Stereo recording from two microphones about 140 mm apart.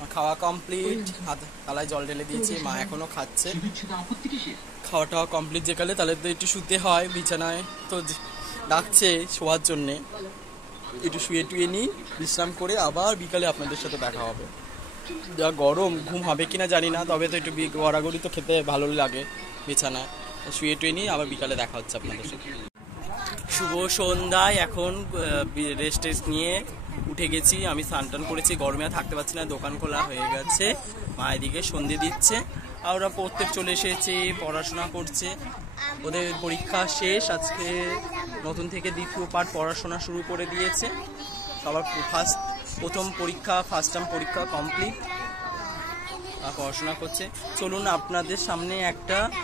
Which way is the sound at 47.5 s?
10° left (ahead or behind).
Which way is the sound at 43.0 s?
10° left (ahead or behind).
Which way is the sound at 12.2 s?
25° left (ahead or behind).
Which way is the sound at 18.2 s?
55° left (ahead or behind).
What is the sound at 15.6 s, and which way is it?
Speech, 25° left (ahead or behind).